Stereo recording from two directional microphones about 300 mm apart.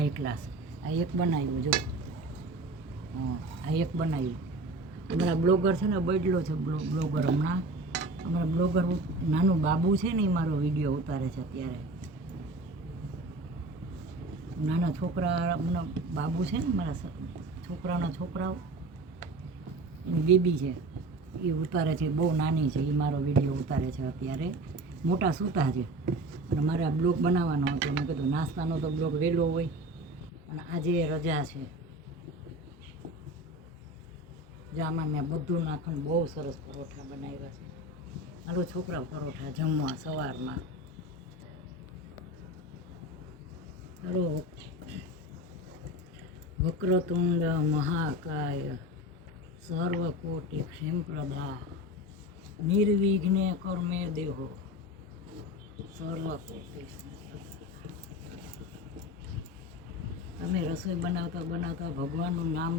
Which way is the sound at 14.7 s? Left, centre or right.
Right.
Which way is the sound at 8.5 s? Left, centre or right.
Right.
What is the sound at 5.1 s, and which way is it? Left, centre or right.
A man's voice, right.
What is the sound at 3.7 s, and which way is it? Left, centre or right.
Speech, right.